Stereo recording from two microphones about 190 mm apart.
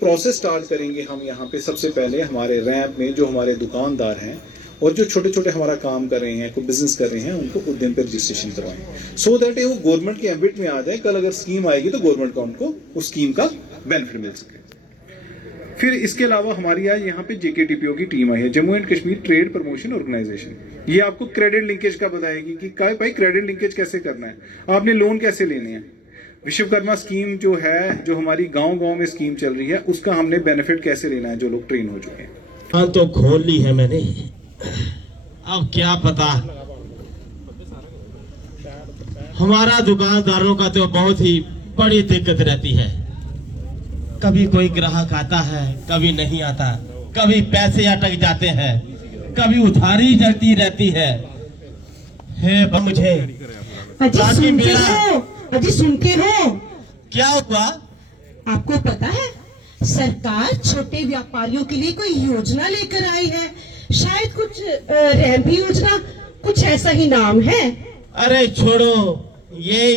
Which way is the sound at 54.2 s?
65° right (ahead or behind).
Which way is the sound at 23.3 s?
50° left (ahead or behind).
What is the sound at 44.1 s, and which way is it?
A man's voice, 70° right (ahead or behind).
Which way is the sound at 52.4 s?
60° right (ahead or behind).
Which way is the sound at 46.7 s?
65° right (ahead or behind).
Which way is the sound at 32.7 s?
60° right (ahead or behind).